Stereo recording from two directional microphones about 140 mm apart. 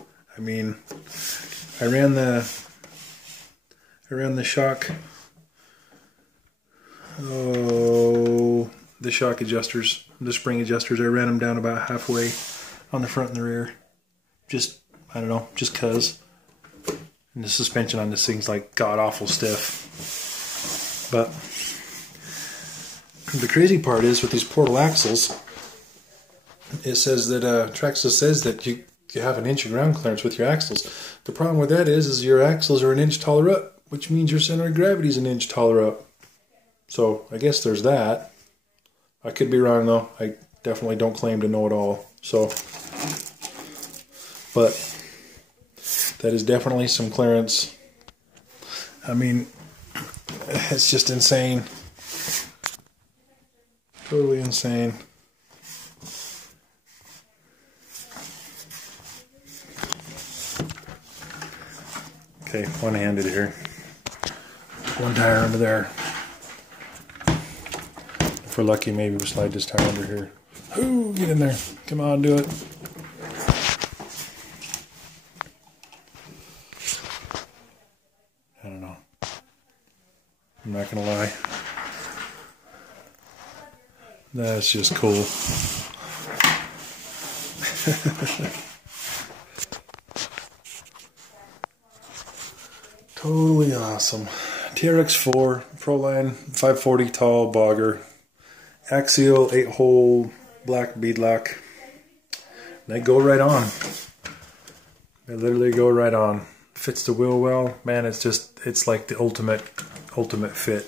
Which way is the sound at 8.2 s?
20° right (ahead or behind).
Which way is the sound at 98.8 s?
20° right (ahead or behind).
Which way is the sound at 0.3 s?
15° right (ahead or behind).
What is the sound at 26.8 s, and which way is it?
Speech, 5° right (ahead or behind).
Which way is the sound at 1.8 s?
5° right (ahead or behind).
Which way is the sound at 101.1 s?
5° right (ahead or behind).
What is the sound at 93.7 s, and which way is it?
Speech, 30° right (ahead or behind).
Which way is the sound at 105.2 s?
10° right (ahead or behind).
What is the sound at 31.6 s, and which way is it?
Speech, 10° right (ahead or behind).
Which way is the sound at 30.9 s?
15° right (ahead or behind).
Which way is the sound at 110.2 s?
15° right (ahead or behind).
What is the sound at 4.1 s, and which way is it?
Speech, 5° right (ahead or behind).